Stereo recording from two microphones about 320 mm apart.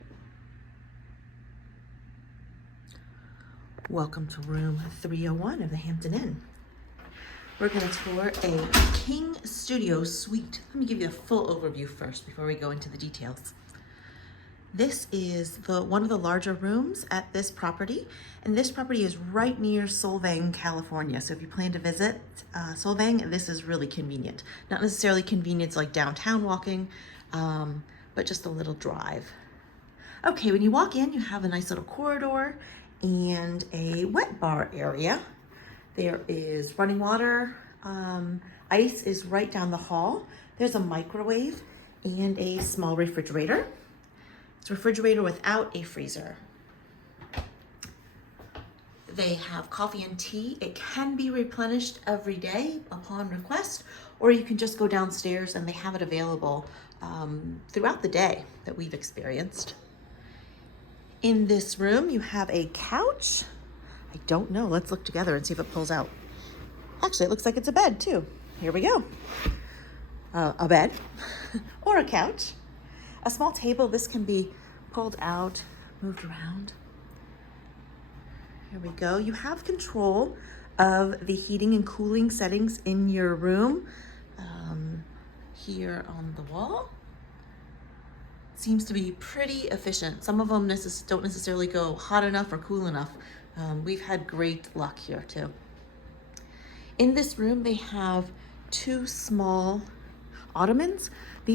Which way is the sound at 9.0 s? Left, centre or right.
Centre.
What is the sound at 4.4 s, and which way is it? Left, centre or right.
Speech, left.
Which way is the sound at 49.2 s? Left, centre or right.
Centre.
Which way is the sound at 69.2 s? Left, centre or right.
Right.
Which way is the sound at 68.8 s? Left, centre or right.
Centre.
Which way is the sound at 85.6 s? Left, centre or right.
Centre.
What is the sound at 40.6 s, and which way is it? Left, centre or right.
A woman's voice, centre.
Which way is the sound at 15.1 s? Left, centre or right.
Centre.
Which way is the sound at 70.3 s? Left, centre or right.
Centre.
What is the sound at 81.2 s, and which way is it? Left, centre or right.
Speech, centre.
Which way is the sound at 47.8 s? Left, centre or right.
Centre.